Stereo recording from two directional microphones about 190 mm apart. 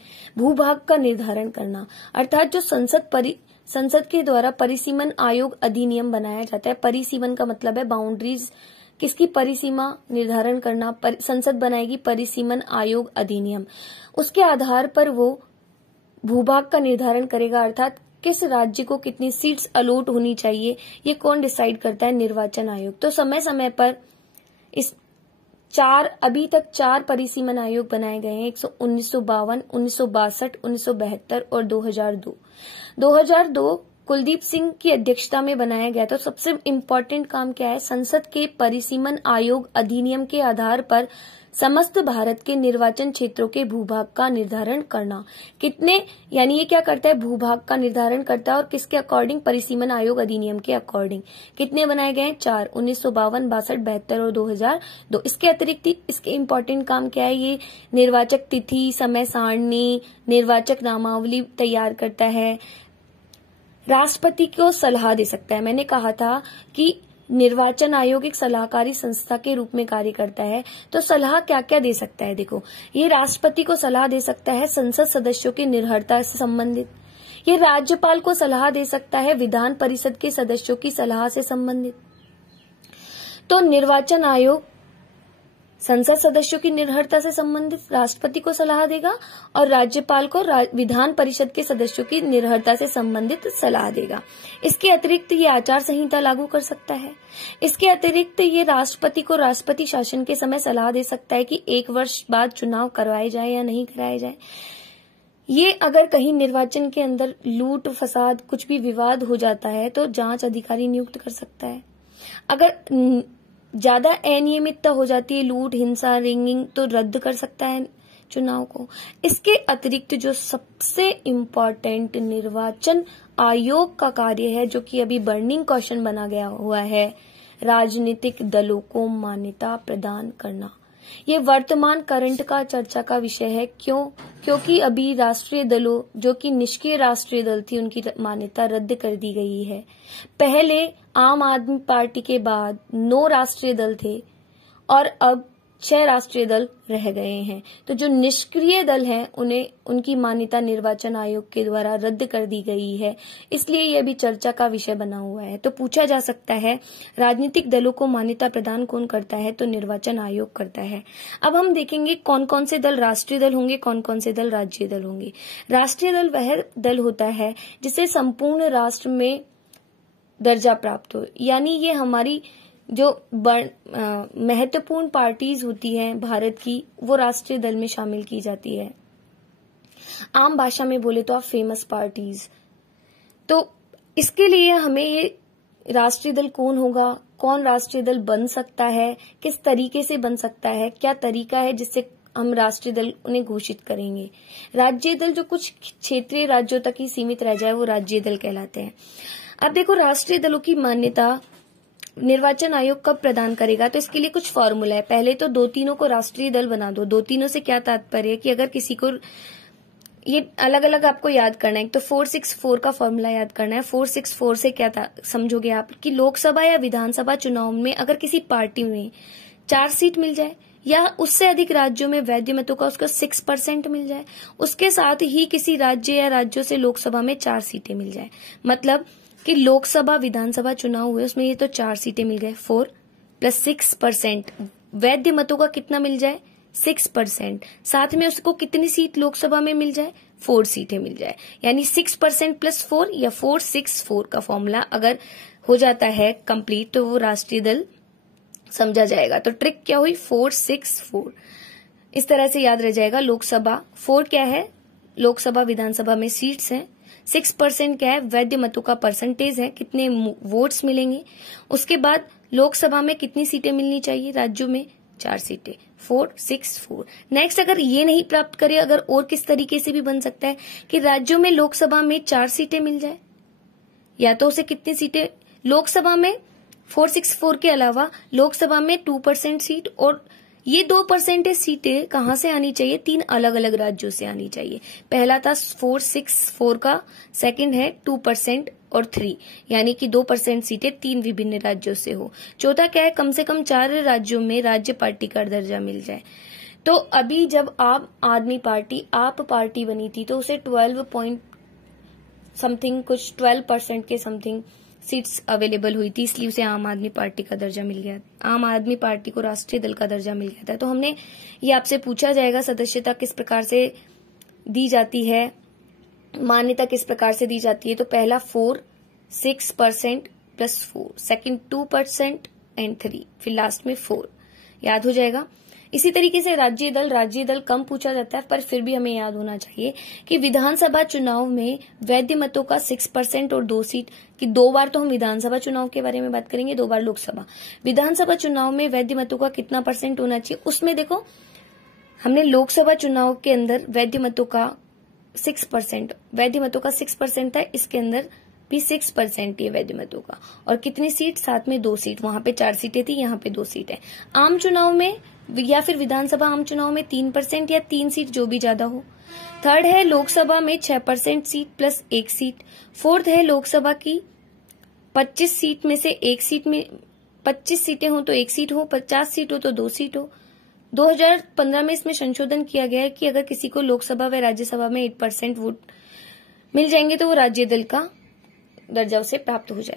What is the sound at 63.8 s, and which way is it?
A woman's voice, 30° left (ahead or behind).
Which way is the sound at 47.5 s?
25° left (ahead or behind).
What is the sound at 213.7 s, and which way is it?
A woman's voice, 40° left (ahead or behind).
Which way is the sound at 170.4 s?
35° left (ahead or behind).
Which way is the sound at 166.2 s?
35° left (ahead or behind).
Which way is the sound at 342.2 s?
40° left (ahead or behind).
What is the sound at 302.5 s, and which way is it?
A woman's voice, 35° left (ahead or behind).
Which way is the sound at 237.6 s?
40° left (ahead or behind).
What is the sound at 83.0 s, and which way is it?
Speech, 30° left (ahead or behind).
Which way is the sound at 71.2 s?
30° left (ahead or behind).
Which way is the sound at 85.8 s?
35° left (ahead or behind).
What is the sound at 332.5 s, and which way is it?
A woman's voice, 35° left (ahead or behind).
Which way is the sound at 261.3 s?
40° left (ahead or behind).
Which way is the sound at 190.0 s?
30° left (ahead or behind).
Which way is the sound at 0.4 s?
25° left (ahead or behind).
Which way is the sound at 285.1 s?
40° left (ahead or behind).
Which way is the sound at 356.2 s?
35° left (ahead or behind).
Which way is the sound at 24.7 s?
35° left (ahead or behind).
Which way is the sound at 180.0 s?
35° left (ahead or behind).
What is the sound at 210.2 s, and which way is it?
A woman's voice, 40° left (ahead or behind).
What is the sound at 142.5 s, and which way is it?
A woman's voice, 30° left (ahead or behind).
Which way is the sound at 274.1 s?
40° left (ahead or behind).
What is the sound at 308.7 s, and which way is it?
A woman's voice, 45° left (ahead or behind).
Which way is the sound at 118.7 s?
35° left (ahead or behind).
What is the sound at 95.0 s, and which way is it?
A woman's voice, 35° left (ahead or behind).